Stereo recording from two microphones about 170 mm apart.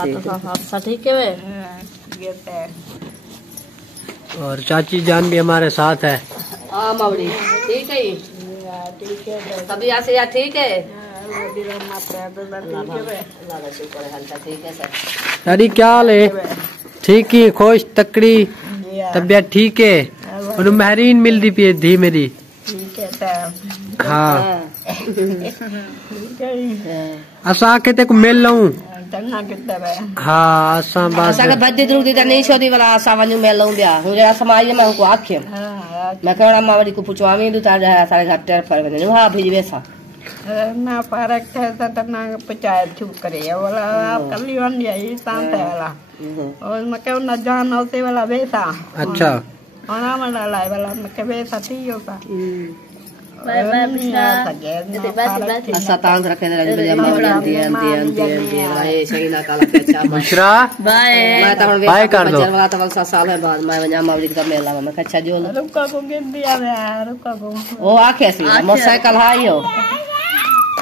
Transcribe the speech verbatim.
हादसा ठीक है वे। और चाची जान भी हमारे साथ है। हाँ मवड़ी ठीक है ठीक है सभी ऐसे या ठीक है दादी क्या हाल है? ठीक ही खुश तकड़ी तबियत ठीक है और महरीन मिलती पी धी मेरी हाँ असा के ते को मिल लऊं हाँ असा बस असा के बद्दी दुरुक दी नहीं छोदी वाला असा वनु मिल लऊं बिया हूं जरा समाज में को आखे मैं कहड़ा मावड़ी को पुछवामी दु ता जा सारे घाटे पर बने हां भेजबे सा ना पारक थे त ना पचाए छु करे वाला आप कलियन यही शांत वाला और मैं कहू ना जान होते वाला बेसा अच्छा और ना लाई वाला मैं के बेसा थी होता बाय बाय बिशरा असा तांग रखे दे बजे मावड़ी आंती आंती आंती आंती भाई सही ना काला पेचा बिशरा बाय मैं त बाय कर दो वाला त वल साल है बाद मैं वजा मावड़ी का मेला में अच्छा जो रुका को गिन दिया यार रुका को ओ आखे सी मोटरसाइकिल हाई हो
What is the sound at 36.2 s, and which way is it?
A woman's voice, 45° right (ahead or behind).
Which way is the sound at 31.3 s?
50° right (ahead or behind).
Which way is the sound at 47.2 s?
5° right (ahead or behind).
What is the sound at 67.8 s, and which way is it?
A woman's voice, 45° right (ahead or behind).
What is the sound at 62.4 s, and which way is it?
Speech, 60° right (ahead or behind).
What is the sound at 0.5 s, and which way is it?
Speech, 15° left (ahead or behind).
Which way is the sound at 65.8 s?
30° left (ahead or behind).